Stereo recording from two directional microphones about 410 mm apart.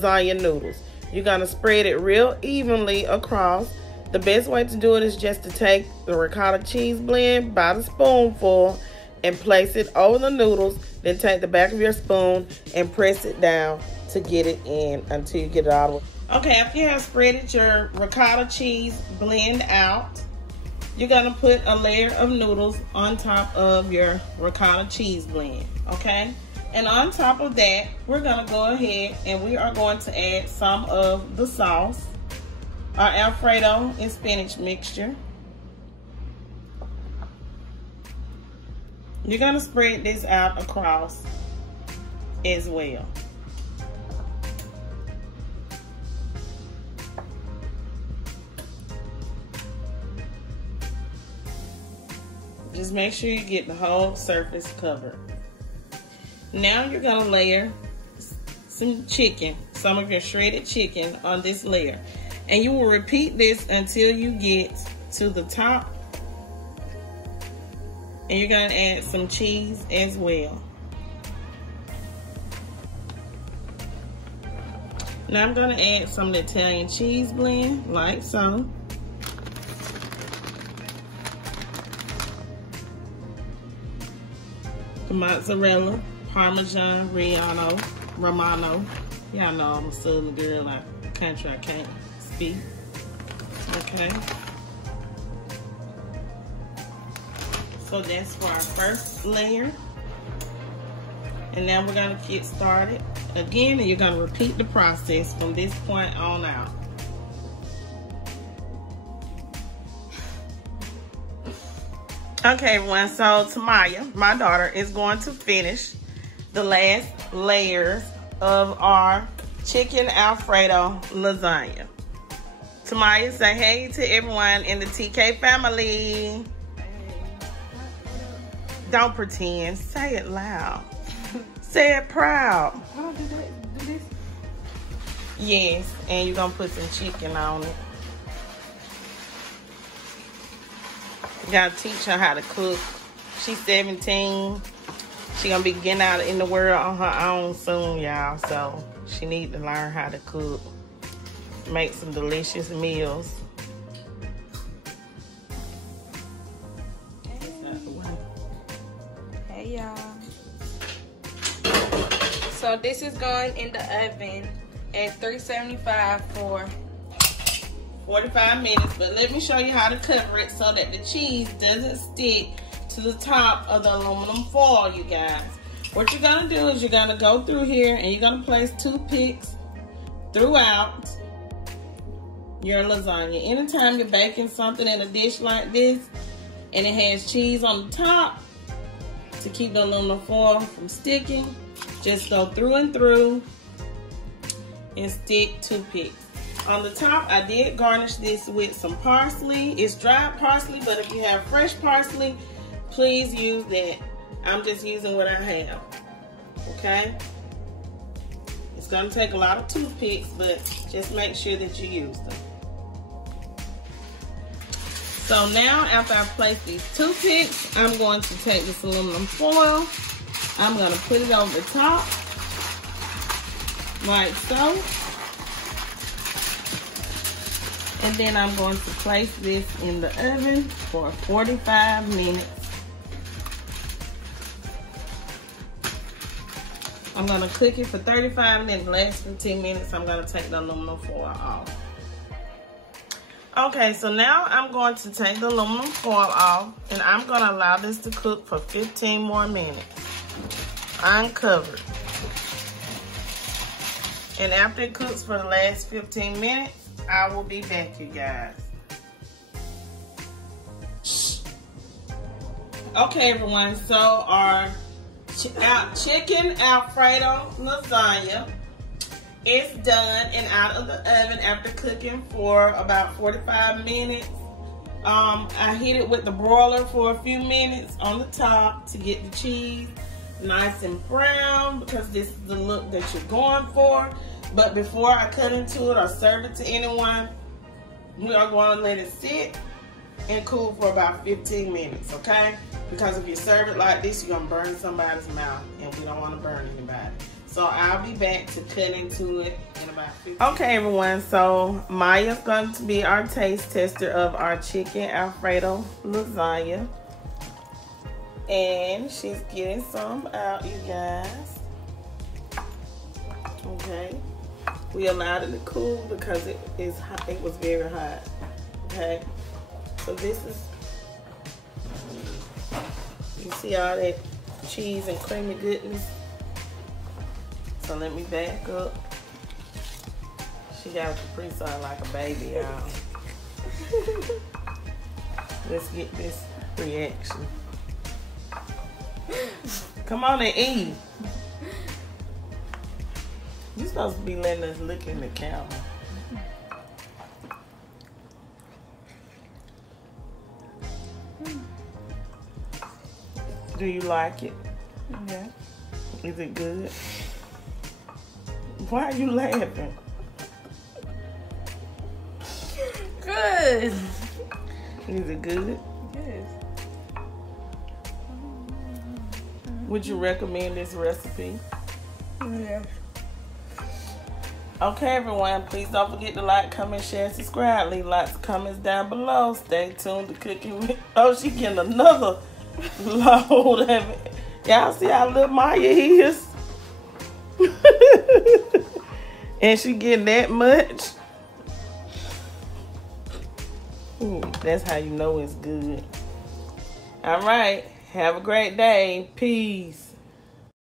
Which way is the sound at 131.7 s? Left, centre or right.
Centre.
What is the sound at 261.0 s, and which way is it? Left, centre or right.
Music, centre.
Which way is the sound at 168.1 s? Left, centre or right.
Centre.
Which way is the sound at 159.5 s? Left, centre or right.
Centre.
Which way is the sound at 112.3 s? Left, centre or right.
Centre.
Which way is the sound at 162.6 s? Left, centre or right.
Centre.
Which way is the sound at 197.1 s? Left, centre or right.
Centre.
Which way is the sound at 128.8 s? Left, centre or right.
Centre.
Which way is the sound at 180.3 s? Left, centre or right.
Centre.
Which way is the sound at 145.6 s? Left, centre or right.
Centre.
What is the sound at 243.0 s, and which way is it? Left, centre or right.
Speech, centre.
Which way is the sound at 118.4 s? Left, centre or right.
Centre.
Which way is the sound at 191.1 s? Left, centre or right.
Centre.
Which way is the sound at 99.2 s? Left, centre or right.
Centre.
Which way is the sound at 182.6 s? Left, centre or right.
Centre.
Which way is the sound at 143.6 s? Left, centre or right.
Centre.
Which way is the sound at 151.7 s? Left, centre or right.
Centre.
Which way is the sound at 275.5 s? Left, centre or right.
Centre.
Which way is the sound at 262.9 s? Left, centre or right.
Centre.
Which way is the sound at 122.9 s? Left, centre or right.
Centre.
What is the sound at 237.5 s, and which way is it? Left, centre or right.
A woman's voice, centre.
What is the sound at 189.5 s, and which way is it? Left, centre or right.
Speech, centre.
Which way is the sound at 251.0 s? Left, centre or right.
Centre.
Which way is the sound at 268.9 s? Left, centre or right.
Centre.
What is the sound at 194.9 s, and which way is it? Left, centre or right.
Speech, centre.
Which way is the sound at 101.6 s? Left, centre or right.
Centre.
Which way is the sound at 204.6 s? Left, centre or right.
Left.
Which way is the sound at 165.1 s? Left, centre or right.
Centre.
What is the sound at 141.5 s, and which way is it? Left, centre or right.
Speech, centre.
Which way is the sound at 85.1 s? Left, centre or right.
Centre.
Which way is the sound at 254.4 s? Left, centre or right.
Centre.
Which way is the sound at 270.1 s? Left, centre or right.
Centre.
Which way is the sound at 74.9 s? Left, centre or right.
Centre.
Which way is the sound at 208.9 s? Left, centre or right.
Centre.